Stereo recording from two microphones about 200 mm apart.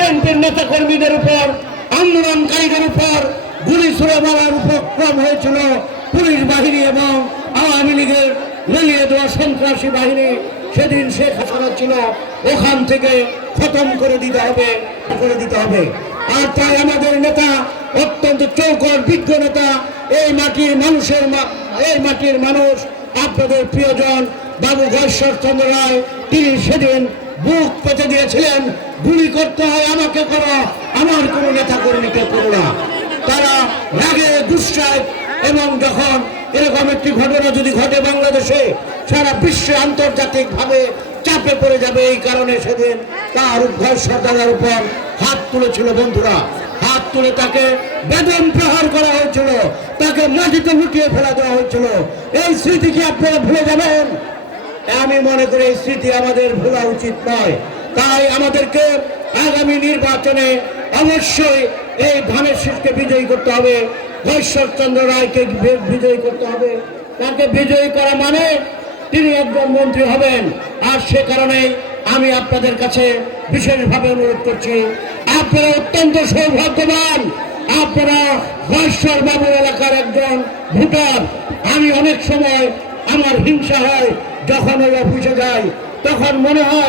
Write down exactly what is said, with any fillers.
নেতা কর্মীদের উপর, আন্দোলনকারীদের উপর গুলি ছুড়ে মারার উপক্রম হয়েছিল পুলিশ বাহিনী এবং আওয়ামী লীগের মিলিয়ে দেওয়া সন্ত্রাসী বাহিনী। সেদিন শেখ হাসিনা ছিল ওখান থেকে খতম করে দিতে হবে করে দিতে হবে আর তাই আমাদের নেতা অত্যন্ত চৌকর বিজ্ঞ নেতা, এই মাটির মানুষের এই মাটির মানুষ আপনাদের প্রিয়জন বাবু ঈশ্বরচন্দ্র রায়, তিনি সেদিন বুক পেতে দিয়েছিলেন, গুলি করতে হয় আমাকে করো, আমার কোনো নেতা কর্মীকে করো না। তারা রাগে গুসায় এবং যখন এরকম একটি ঘটনা যদি ঘটে বাংলাদেশে, সারা বিশ্বে আন্তর্জাতিক ভাবে চাপে পড়ে যাবে, এই কারণে সেদিন তার ঈশ্বরচন্দ্রের উপর হাত তুলেছিল বন্ধুরা। হাত তুলে তাকে বেদম প্রহার করা হয়েছিল, তাকে মাটিতে লুটিয়ে ফেলা দেওয়া হয়েছিল। এই স্মৃতি কি আপনারা ভুলে যাবেন? আমি মনে করি এই স্মৃতি আমাদের ভোলা উচিত নয়। তাই আমাদেরকে আগামী নির্বাচনে অবশ্যই এই ধানের শীষকে বিজয়ী করতে হবে, ঈশ্বরচন্দ্র রায়কে বিজয়ী করতে হবে। তাকে বিজয়ী করা মানে তিনি একজন মন্ত্রী হবেন। আর সে কারণে আমি আপনাদের কাছে বিশেষভাবে অনুরোধ করছি, আপনারা অত্যন্ত সৌভাগ্যবান, আপনারা ঈশ্বর বাবুর এলাকার একজন ভোটার। আমি অনেক সময় আমার হিংসা হয়, যখন ওই অফিসে যাই তখন মনে হয়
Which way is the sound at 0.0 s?
40° right (ahead or behind).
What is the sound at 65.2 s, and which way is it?
A man's voice, 55° right (ahead or behind).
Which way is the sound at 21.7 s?
55° right (ahead or behind).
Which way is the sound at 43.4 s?
55° right (ahead or behind).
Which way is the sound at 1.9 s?
45° right (ahead or behind).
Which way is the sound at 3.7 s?
55° right (ahead or behind).